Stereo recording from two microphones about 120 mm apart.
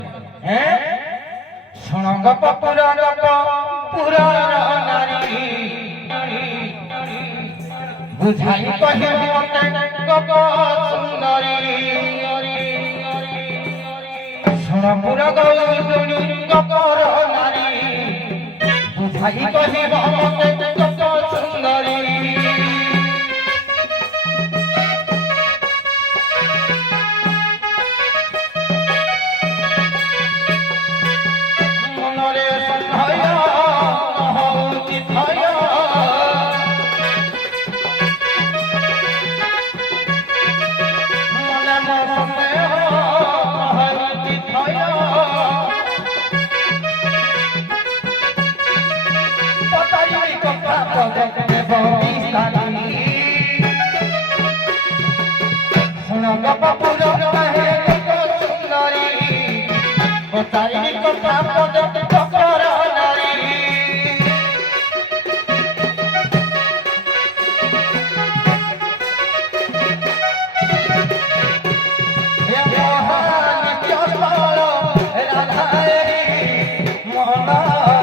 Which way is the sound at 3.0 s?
Centre (ahead or behind).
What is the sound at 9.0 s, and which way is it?
Music, centre (ahead or behind).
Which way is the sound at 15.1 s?
Centre (ahead or behind).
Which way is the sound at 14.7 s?
Centre (ahead or behind).